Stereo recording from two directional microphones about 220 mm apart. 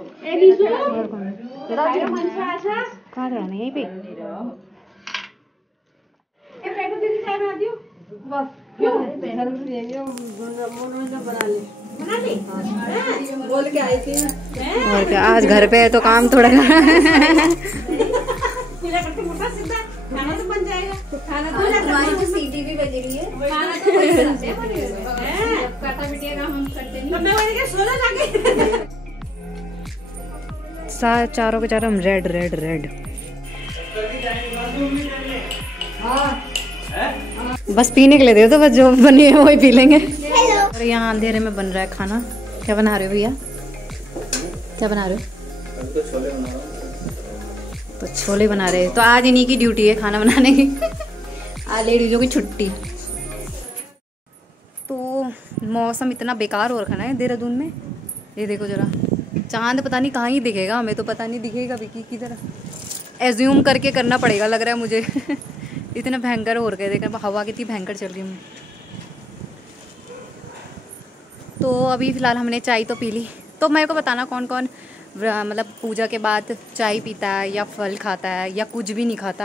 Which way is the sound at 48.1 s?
10° right (ahead or behind).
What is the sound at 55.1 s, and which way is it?
Speech, 10° right (ahead or behind).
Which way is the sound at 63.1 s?
5° right (ahead or behind).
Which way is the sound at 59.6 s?
Centre (ahead or behind).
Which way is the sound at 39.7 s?
10° right (ahead or behind).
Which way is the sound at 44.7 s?
20° right (ahead or behind).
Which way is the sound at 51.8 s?
30° right (ahead or behind).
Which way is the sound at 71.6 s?
10° right (ahead or behind).